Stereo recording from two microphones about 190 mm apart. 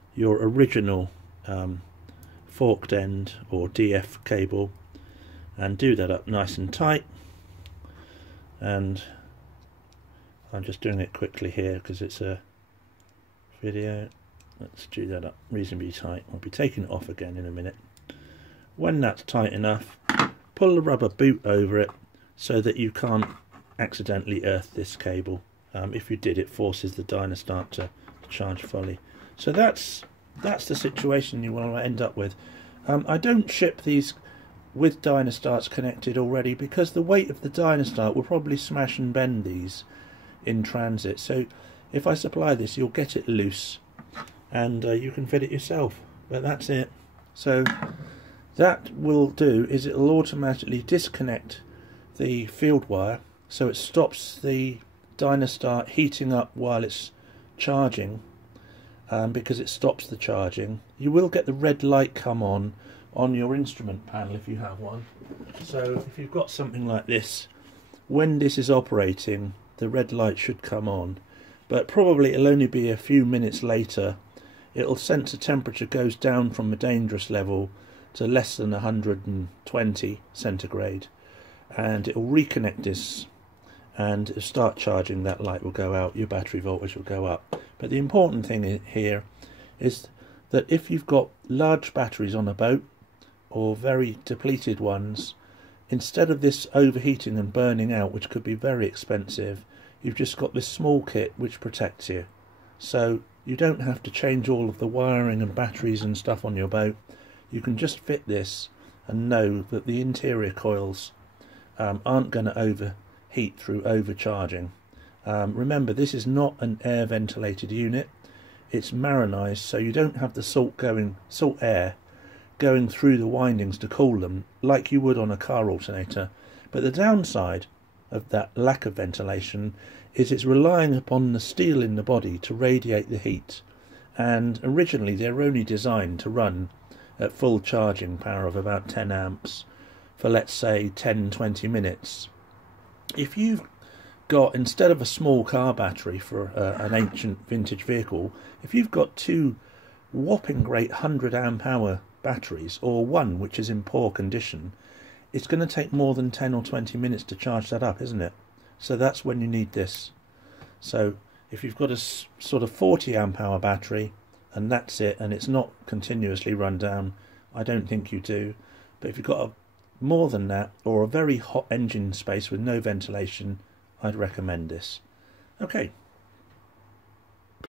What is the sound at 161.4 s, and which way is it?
Speech, 35° right (ahead or behind).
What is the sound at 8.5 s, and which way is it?
Speech, 40° right (ahead or behind).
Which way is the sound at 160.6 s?
20° right (ahead or behind).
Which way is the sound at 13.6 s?
40° right (ahead or behind).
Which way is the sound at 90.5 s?
20° right (ahead or behind).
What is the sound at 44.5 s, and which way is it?
Speech, 45° right (ahead or behind).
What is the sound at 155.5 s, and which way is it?
Speech, 20° right (ahead or behind).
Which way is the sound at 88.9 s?
30° right (ahead or behind).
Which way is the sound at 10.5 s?
40° right (ahead or behind).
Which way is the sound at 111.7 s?
20° right (ahead or behind).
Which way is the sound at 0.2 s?
35° right (ahead or behind).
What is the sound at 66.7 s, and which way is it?
Speech, 40° right (ahead or behind).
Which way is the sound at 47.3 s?
25° right (ahead or behind).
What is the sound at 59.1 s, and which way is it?
Speech, 25° right (ahead or behind).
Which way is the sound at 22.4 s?
35° right (ahead or behind).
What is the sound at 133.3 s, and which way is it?
Speech, 20° right (ahead or behind).